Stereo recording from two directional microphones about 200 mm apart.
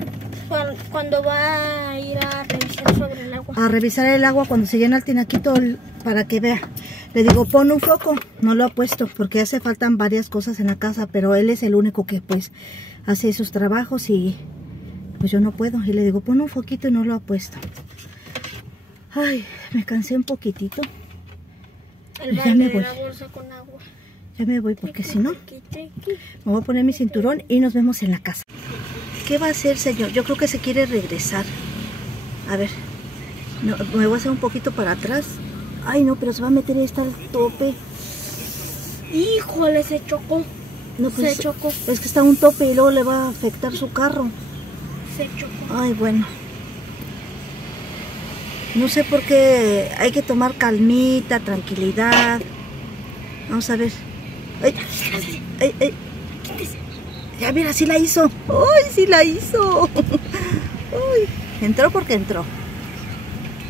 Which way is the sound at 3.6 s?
10° left (ahead or behind).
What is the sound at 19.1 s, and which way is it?
Speech, 20° left (ahead or behind).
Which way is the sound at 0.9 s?
15° right (ahead or behind).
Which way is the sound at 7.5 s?
15° left (ahead or behind).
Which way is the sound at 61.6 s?
10° right (ahead or behind).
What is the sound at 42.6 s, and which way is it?
Speech, 20° right (ahead or behind).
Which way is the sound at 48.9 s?
Centre (ahead or behind).